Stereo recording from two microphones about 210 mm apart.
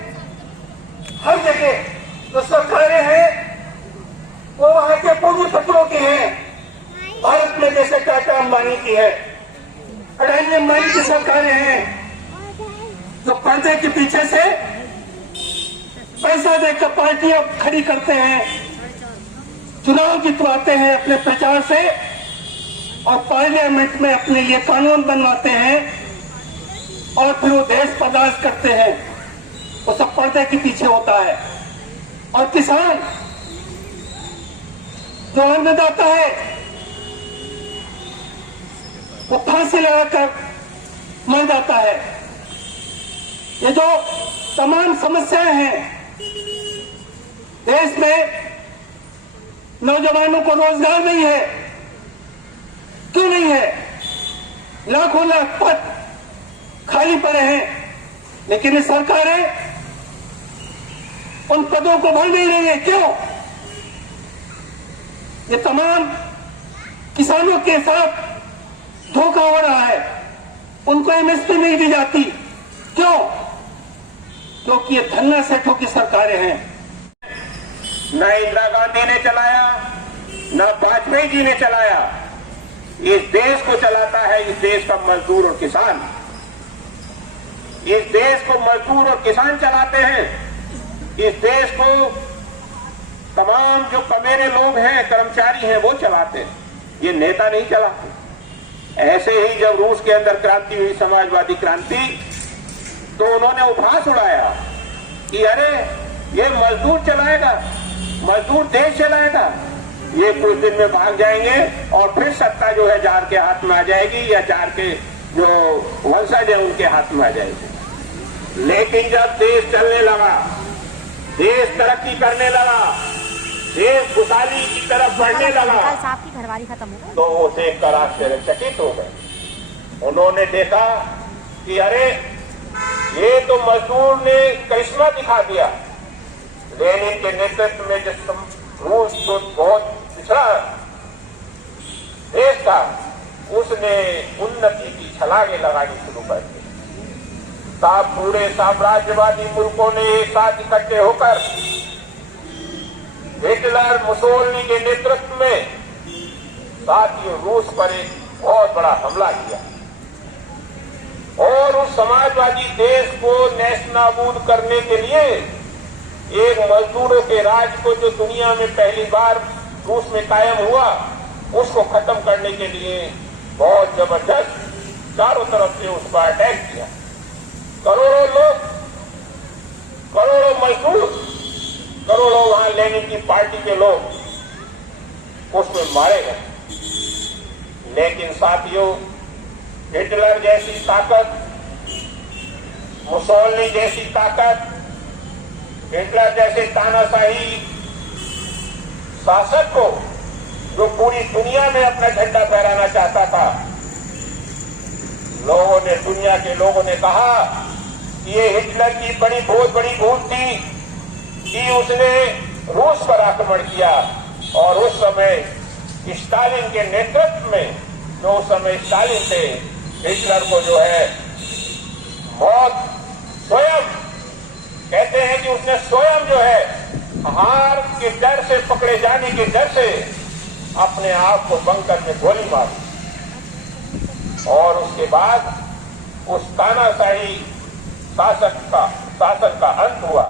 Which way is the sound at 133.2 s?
35° right (ahead or behind).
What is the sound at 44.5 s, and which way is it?
A man's voice, 40° right (ahead or behind).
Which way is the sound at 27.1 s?
45° right (ahead or behind).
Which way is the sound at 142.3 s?
25° right (ahead or behind).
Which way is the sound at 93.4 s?
50° right (ahead or behind).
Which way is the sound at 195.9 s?
40° right (ahead or behind).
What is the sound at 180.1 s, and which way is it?
A man's voice, 40° right (ahead or behind).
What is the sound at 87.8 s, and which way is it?
A man's voice, 55° right (ahead or behind).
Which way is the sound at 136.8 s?
20° right (ahead or behind).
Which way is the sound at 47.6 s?
40° right (ahead or behind).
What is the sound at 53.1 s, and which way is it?
A man's voice, 45° right (ahead or behind).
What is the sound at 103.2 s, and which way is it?
A man's voice, 50° right (ahead or behind).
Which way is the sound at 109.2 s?
50° right (ahead or behind).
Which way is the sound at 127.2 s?
35° right (ahead or behind).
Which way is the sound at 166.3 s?
30° right (ahead or behind).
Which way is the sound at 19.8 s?
40° right (ahead or behind).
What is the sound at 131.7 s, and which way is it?
A man's voice, 35° right (ahead or behind).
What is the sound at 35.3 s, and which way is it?
A man's voice, 40° right (ahead or behind).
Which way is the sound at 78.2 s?
50° right (ahead or behind).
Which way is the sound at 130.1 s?
35° right (ahead or behind).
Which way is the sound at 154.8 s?
25° right (ahead or behind).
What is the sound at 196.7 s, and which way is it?
A man's voice, 40° right (ahead or behind).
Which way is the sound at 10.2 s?
40° right (ahead or behind).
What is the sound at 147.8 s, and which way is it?
A man's voice, 20° right (ahead or behind).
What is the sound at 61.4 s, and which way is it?
A man's voice, 40° right (ahead or behind).